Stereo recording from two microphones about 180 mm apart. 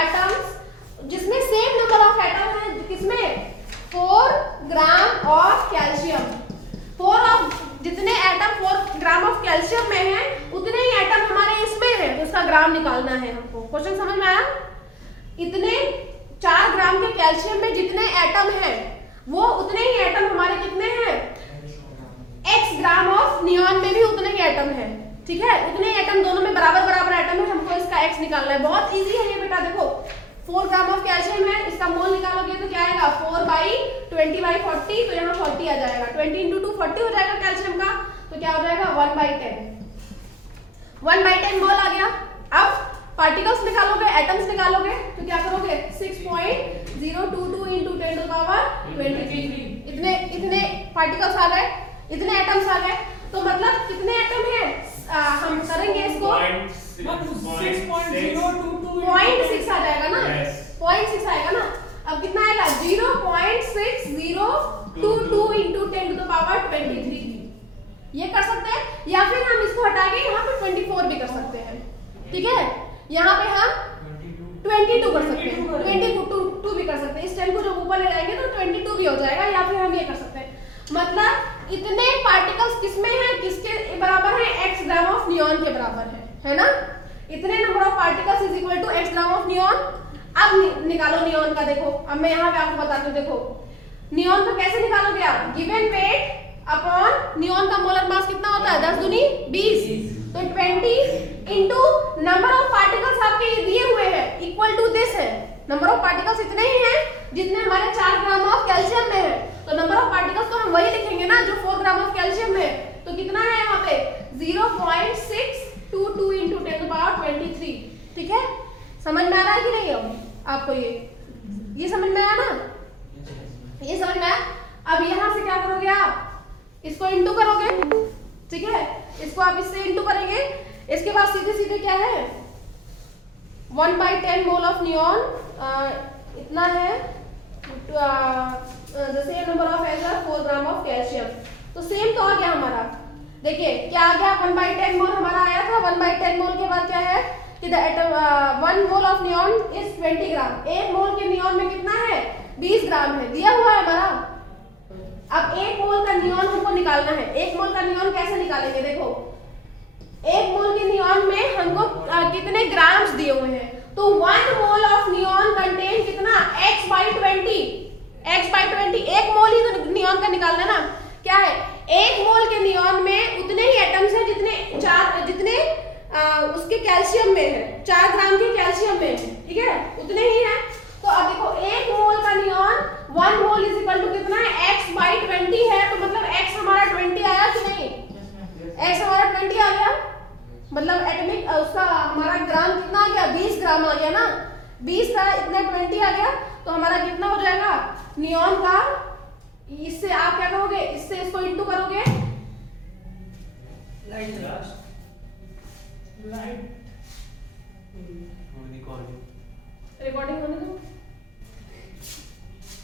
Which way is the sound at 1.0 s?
25° left (ahead or behind).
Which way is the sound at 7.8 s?
Centre (ahead or behind).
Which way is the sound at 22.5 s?
Centre (ahead or behind).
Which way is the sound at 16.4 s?
15° right (ahead or behind).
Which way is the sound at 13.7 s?
10° right (ahead or behind).